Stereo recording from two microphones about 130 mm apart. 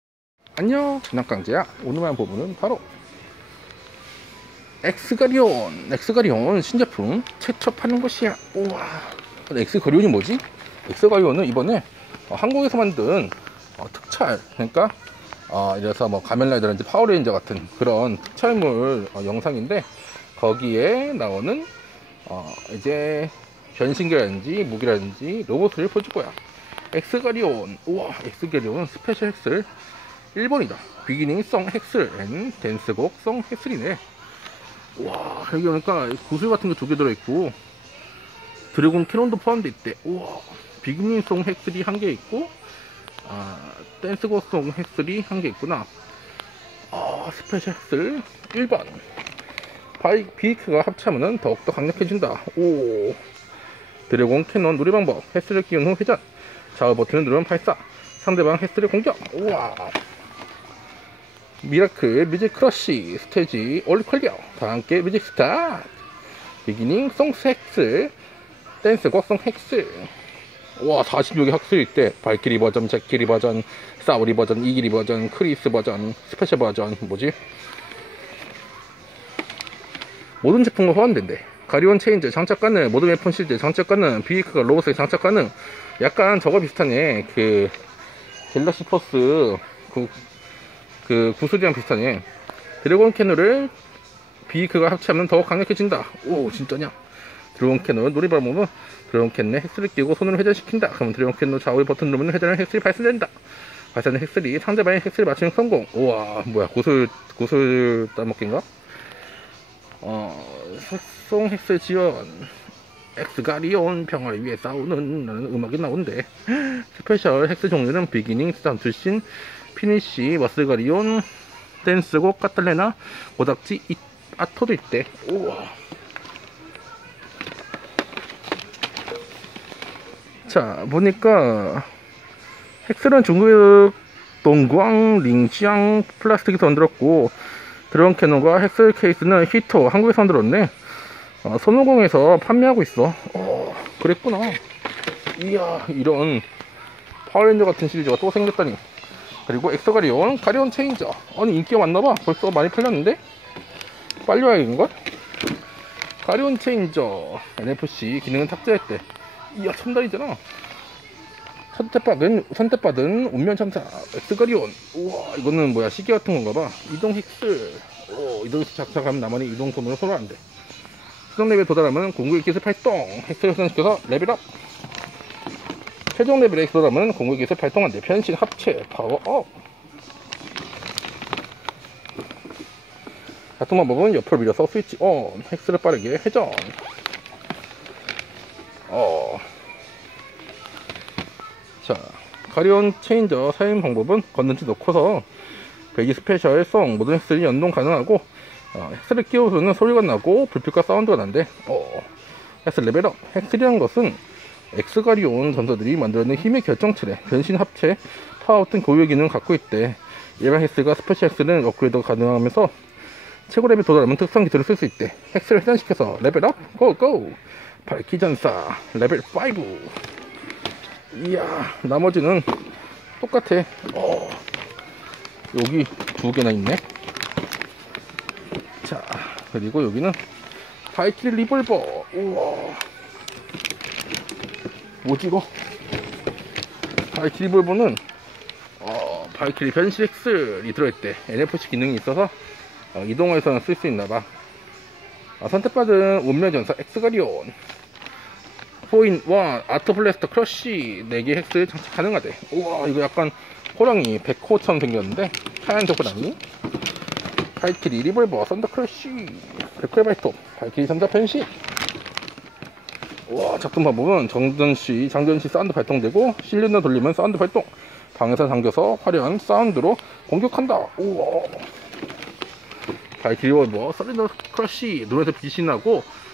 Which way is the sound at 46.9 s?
20° right (ahead or behind).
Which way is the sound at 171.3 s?
15° right (ahead or behind).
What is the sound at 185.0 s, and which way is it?
Speech, centre (ahead or behind).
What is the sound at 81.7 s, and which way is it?
Speech, 10° left (ahead or behind).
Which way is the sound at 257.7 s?
15° right (ahead or behind).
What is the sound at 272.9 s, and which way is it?
Vehicle, 25° right (ahead or behind).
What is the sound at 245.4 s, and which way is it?
Speech, 15° right (ahead or behind).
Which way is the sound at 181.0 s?
90° left.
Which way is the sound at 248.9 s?
10° right (ahead or behind).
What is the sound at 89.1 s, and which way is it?
Speech, 25° left (ahead or behind).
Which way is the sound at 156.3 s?
15° right (ahead or behind).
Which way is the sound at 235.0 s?
30° right (ahead or behind).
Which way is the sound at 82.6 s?
10° left (ahead or behind).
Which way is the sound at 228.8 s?
15° right (ahead or behind).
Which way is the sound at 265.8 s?
10° right (ahead or behind).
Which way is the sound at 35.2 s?
25° right (ahead or behind).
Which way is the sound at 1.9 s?
25° left (ahead or behind).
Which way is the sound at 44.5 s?
15° right (ahead or behind).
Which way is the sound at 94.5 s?
15° right (ahead or behind).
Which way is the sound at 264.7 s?
25° right (ahead or behind).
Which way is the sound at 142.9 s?
5° left (ahead or behind).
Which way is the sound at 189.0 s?
Centre (ahead or behind).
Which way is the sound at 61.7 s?
15° right (ahead or behind).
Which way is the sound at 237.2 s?
5° right (ahead or behind).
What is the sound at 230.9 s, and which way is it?
Speech, 15° right (ahead or behind).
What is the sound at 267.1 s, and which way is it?
Speech, 20° right (ahead or behind).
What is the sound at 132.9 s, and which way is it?
Speech, 5° left (ahead or behind).